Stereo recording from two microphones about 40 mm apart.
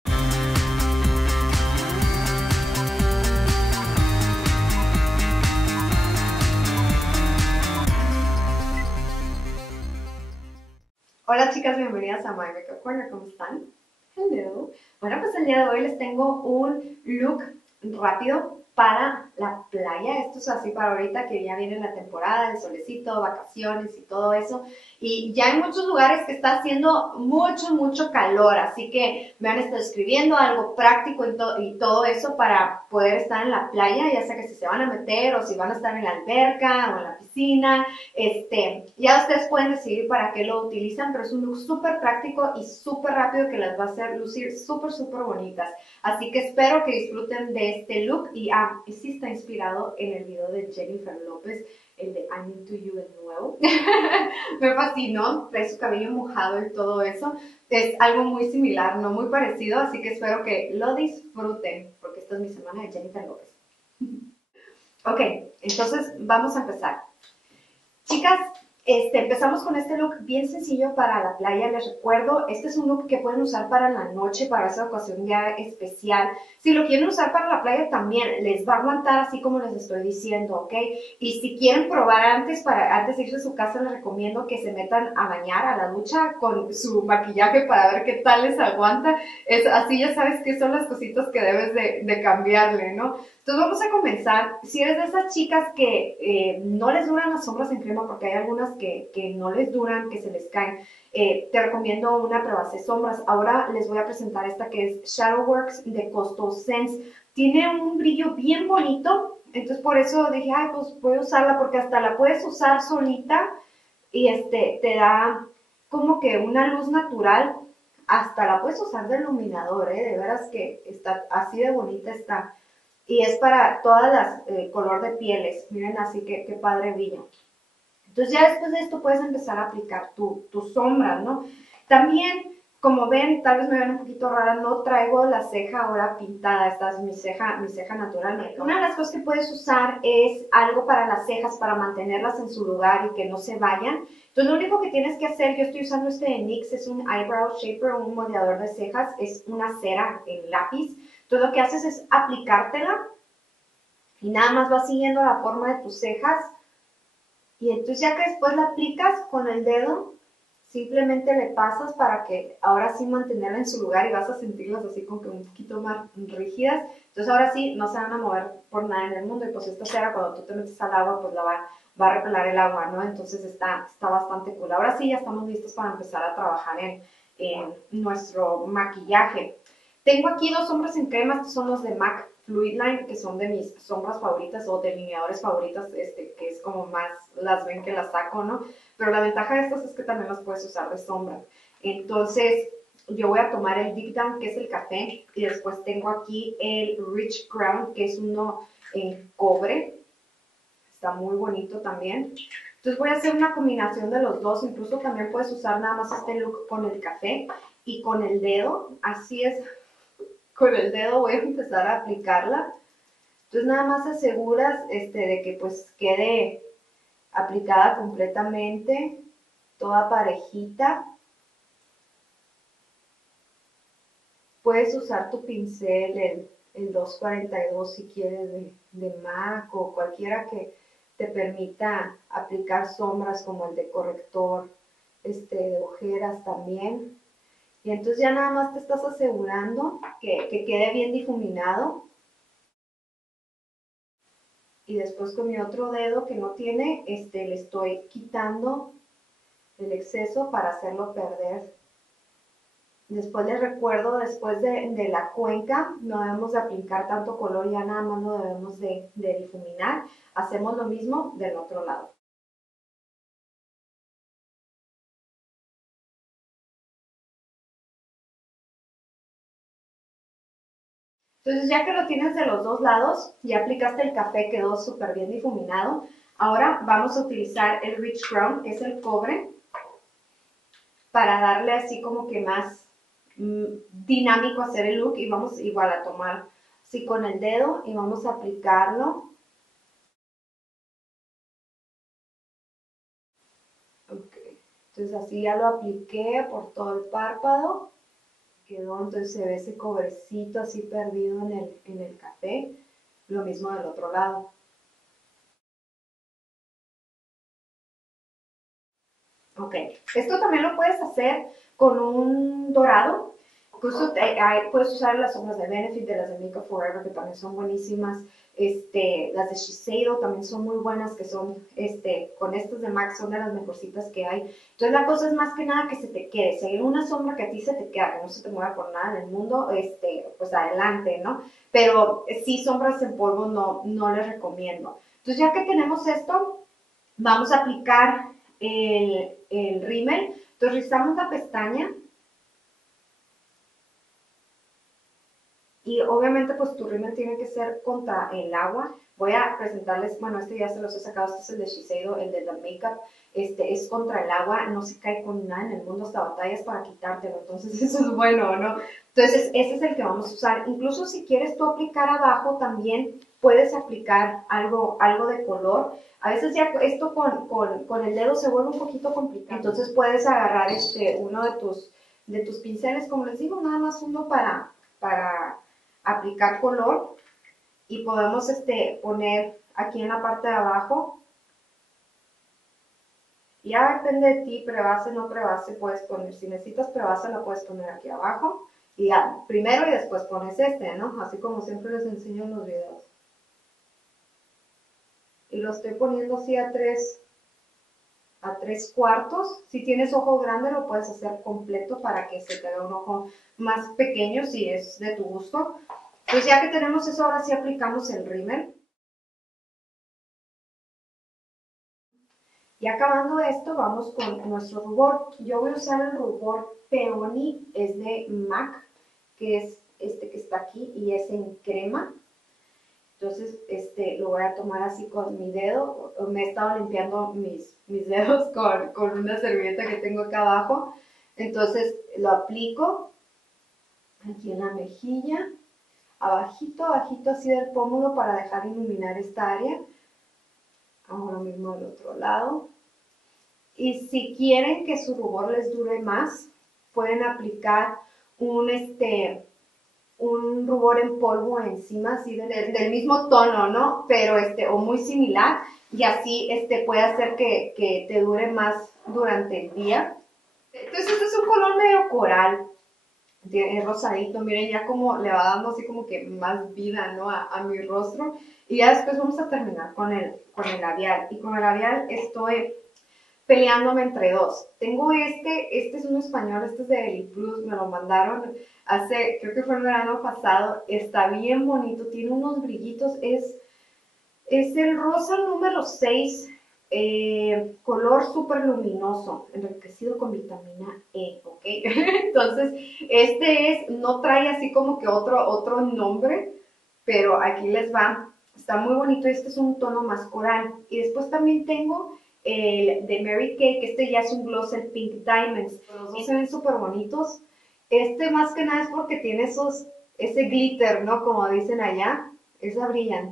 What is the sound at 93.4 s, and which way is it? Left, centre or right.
A woman's voice, centre.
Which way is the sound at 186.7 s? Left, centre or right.
Centre.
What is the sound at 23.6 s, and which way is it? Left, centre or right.
A woman's voice, centre.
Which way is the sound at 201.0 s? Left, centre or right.
Left.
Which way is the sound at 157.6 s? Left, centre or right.
Centre.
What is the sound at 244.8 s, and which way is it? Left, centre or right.
A woman's voice, centre.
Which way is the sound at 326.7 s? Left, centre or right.
Centre.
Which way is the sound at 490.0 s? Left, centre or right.
Centre.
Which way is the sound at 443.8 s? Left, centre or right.
Centre.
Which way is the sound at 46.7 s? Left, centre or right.
Centre.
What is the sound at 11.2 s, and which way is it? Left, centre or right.
Speech, centre.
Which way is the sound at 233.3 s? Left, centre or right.
Centre.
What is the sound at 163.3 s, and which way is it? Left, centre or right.
Speech, centre.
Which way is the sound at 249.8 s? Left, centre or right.
Centre.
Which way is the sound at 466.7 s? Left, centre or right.
Centre.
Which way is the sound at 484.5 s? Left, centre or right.
Centre.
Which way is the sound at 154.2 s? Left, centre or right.
Centre.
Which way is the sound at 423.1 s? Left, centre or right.
Centre.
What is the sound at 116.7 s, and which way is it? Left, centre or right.
A woman's voice, centre.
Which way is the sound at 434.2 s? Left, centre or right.
Centre.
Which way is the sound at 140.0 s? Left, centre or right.
Centre.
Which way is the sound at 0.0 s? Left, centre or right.
Centre.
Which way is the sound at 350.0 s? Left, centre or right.
Centre.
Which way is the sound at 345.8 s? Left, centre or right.
Centre.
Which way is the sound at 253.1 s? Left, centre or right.
Centre.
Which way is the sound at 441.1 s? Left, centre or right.
Left.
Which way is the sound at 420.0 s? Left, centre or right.
Centre.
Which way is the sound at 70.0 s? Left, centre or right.
Centre.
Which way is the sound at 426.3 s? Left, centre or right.
Centre.